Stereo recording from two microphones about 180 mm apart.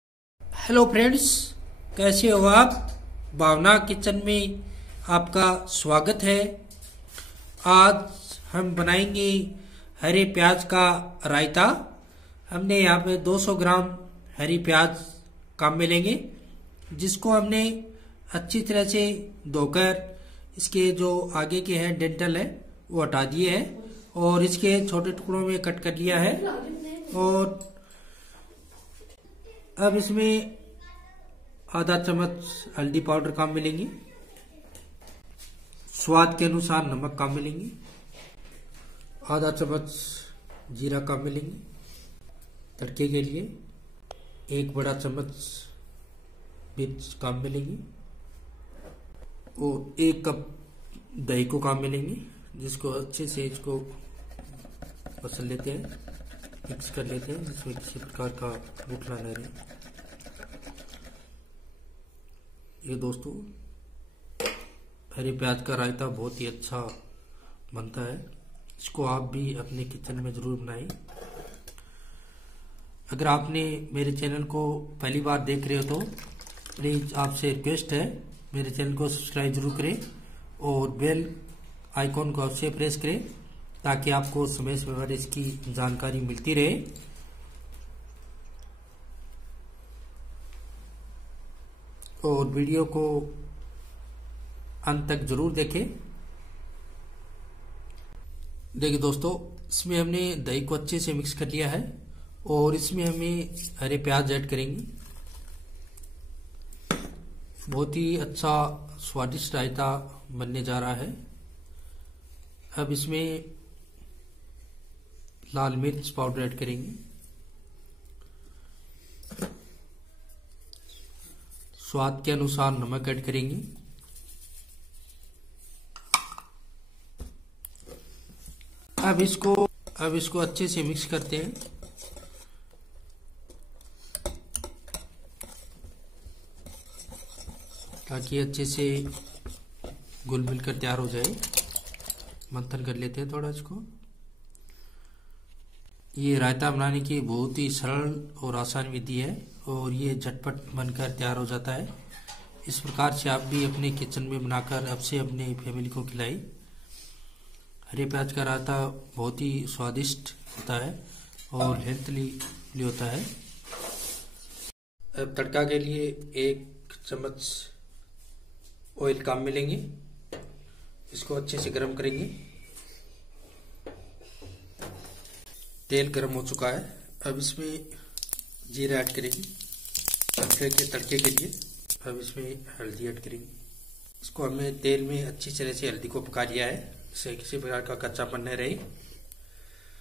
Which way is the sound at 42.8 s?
20° right (ahead or behind).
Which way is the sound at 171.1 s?
5° right (ahead or behind).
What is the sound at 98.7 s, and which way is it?
Speech, centre (ahead or behind).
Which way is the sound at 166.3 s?
Centre (ahead or behind).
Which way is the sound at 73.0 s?
10° right (ahead or behind).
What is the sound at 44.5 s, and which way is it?
A man's voice, 20° right (ahead or behind).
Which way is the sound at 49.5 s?
15° right (ahead or behind).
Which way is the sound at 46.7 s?
20° right (ahead or behind).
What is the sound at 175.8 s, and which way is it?
A man's voice, centre (ahead or behind).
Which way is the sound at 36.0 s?
10° right (ahead or behind).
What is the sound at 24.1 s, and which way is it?
A man's voice, 5° right (ahead or behind).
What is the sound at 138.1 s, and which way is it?
Speech, centre (ahead or behind).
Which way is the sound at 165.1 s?
Centre (ahead or behind).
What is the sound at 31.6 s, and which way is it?
A man's voice, 10° right (ahead or behind).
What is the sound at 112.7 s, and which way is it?
Speech, centre (ahead or behind).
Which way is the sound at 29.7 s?
10° right (ahead or behind).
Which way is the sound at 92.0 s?
15° right (ahead or behind).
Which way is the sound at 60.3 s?
15° left (ahead or behind).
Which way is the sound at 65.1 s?
10° right (ahead or behind).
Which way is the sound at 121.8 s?
Centre (ahead or behind).